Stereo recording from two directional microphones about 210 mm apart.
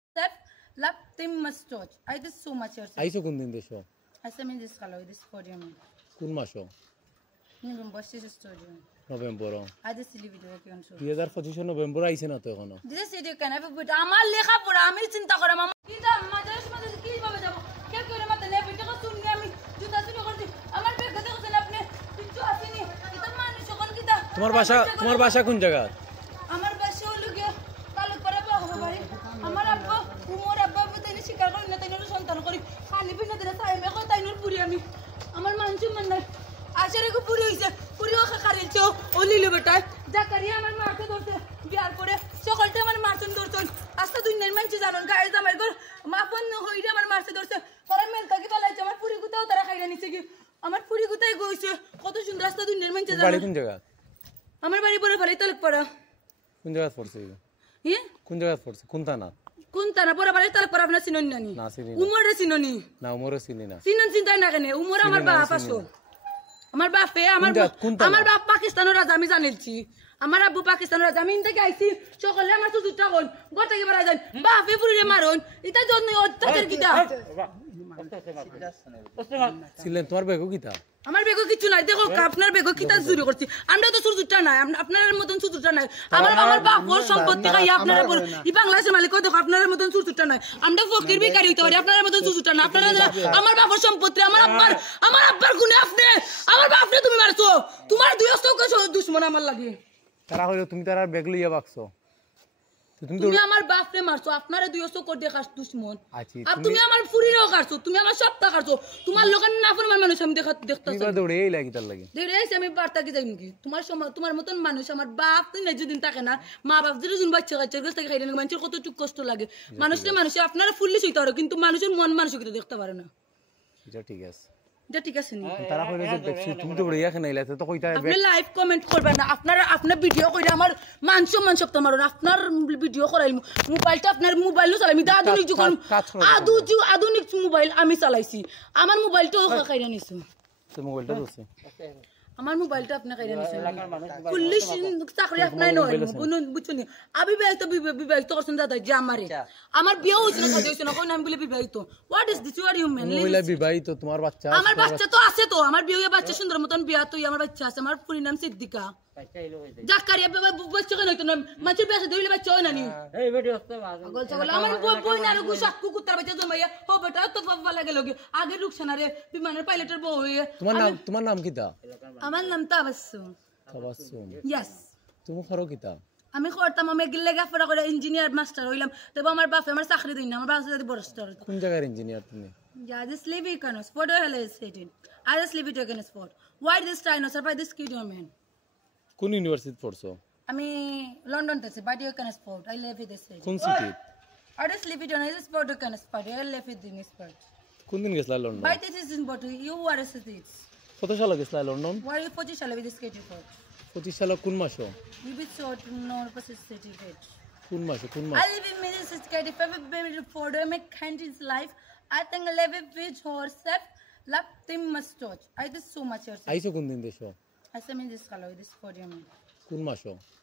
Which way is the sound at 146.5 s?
15° left (ahead or behind).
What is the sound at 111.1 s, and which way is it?
Speech, 50° left (ahead or behind).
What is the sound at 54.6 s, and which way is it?
A woman's voice, 25° left (ahead or behind).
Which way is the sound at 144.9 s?
60° left (ahead or behind).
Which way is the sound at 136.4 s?
35° left (ahead or behind).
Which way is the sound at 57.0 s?
50° left (ahead or behind).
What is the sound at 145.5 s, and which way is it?
Speech, 15° left (ahead or behind).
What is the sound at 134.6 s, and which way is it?
Speech, 65° left (ahead or behind).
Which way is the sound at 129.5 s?
55° left (ahead or behind).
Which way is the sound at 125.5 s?
45° left (ahead or behind).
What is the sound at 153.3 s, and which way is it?
Speech, 50° left (ahead or behind).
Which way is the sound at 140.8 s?
20° left (ahead or behind).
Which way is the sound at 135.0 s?
35° left (ahead or behind).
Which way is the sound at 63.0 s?
55° left (ahead or behind).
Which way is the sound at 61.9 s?
25° left (ahead or behind).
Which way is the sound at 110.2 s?
25° left (ahead or behind).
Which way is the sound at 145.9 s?
40° left (ahead or behind).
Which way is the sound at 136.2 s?
65° left (ahead or behind).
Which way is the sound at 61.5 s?
45° left (ahead or behind).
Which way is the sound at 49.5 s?
15° left (ahead or behind).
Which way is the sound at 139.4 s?
35° left (ahead or behind).